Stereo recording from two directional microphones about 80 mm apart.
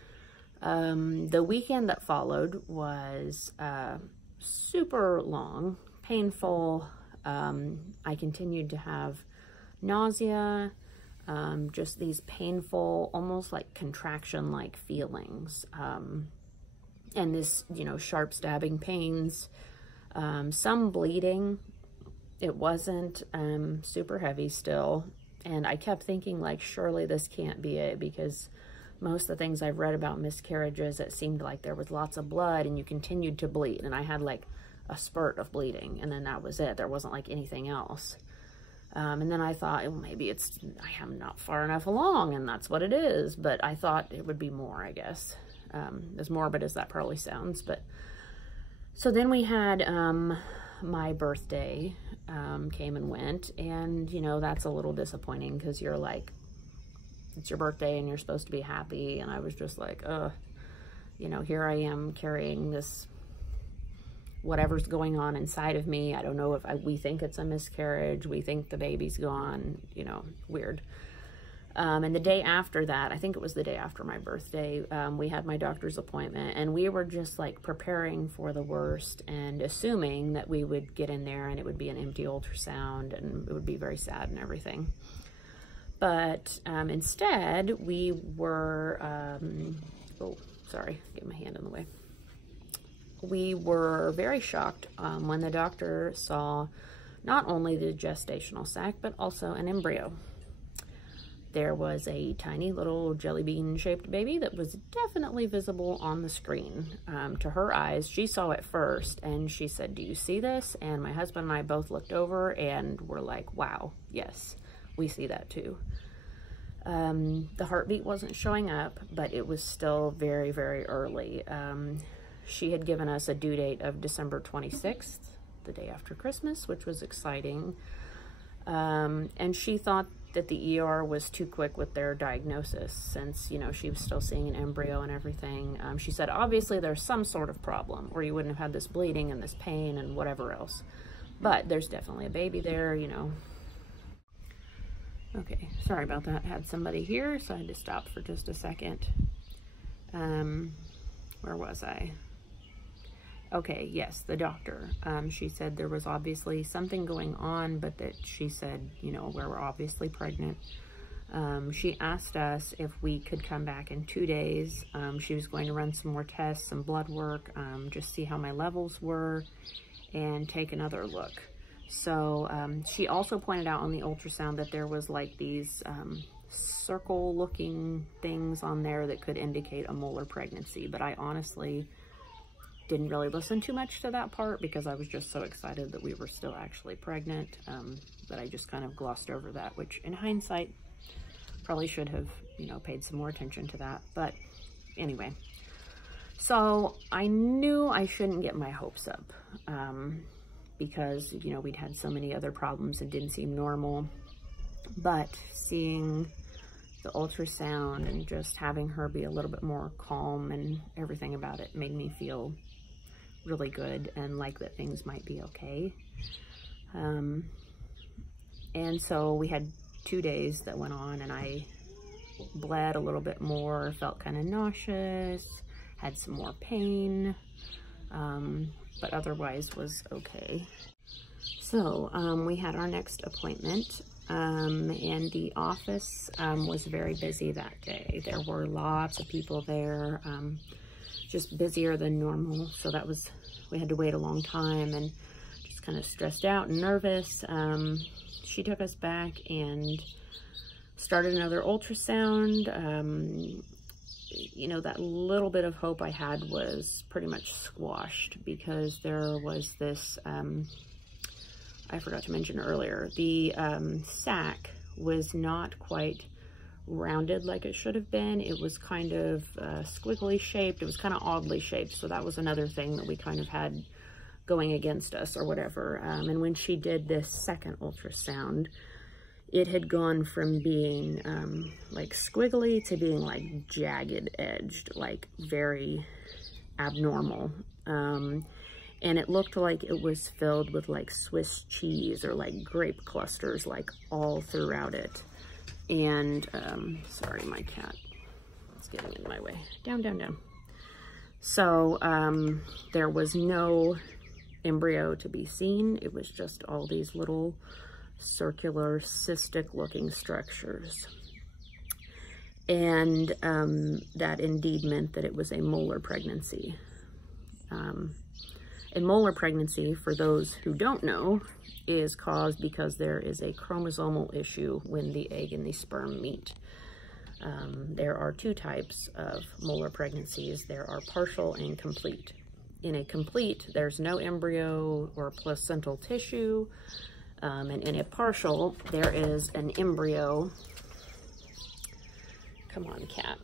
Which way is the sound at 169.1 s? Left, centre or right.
Centre.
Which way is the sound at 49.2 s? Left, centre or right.
Right.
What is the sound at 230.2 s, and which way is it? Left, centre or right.
Speech, right.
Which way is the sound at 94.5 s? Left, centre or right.
Centre.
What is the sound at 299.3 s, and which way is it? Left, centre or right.
Speech, right.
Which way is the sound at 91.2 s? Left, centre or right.
Right.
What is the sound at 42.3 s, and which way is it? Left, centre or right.
Speech, right.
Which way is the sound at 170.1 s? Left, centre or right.
Right.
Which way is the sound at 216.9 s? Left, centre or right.
Right.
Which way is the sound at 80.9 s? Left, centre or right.
Right.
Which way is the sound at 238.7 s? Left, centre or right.
Centre.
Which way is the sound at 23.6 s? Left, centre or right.
Centre.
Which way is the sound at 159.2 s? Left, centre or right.
Centre.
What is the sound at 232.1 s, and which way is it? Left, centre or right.
Speech, centre.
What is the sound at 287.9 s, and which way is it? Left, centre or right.
Speech, right.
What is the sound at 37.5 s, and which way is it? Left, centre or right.
Speech, right.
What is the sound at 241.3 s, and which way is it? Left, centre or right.
Speech, right.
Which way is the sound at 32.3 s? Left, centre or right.
Right.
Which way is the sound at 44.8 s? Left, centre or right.
Right.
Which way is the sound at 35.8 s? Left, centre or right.
Right.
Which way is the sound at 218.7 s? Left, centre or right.
Right.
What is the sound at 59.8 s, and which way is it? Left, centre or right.
Speech, right.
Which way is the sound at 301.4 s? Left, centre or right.
Right.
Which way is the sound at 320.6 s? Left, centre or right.
Right.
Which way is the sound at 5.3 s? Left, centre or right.
Centre.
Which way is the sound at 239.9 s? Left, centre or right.
Centre.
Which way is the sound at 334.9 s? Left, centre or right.
Centre.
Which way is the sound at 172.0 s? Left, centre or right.
Right.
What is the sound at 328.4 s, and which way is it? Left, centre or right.
Speech, right.